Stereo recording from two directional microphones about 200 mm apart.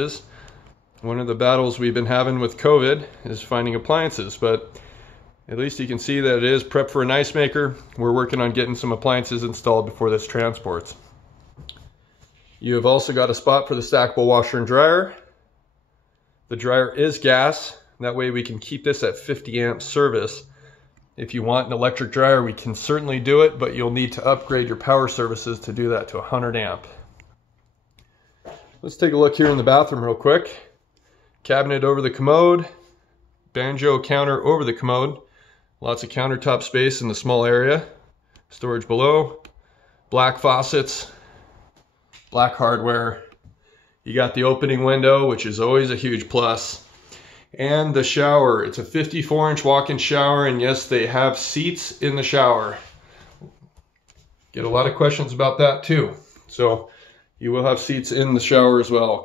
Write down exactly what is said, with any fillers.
One of the battles we've been having with COVID is finding appliances, but at least you can see that it is prep for an ice maker. We're working on getting some appliances installed before this transports. You have also got a spot for the stackable washer and dryer. The dryer is gas. That way we can keep this at fifty amp service. If you want an electric dryer, we can certainly do it, but you'll need to upgrade your power services to do that to one hundred amp. Let's take a look here in the bathroom real quick. Cabinet over the commode, banjo counter over the commode, lots of countertop space in the small area, storage below, black faucets, black hardware. You got the opening window, which is always a huge plus. And the shower. It's a fifty-four inch walk-in shower, and yes, they have seats in the shower. Get a lot of questions about that too. So you will have seats in the shower as well.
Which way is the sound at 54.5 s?
10° left (ahead or behind).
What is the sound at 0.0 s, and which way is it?
Speech, 5° left (ahead or behind).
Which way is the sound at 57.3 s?
10° left (ahead or behind).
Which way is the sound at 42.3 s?
15° left (ahead or behind).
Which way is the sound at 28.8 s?
20° left (ahead or behind).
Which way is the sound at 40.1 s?
5° left (ahead or behind).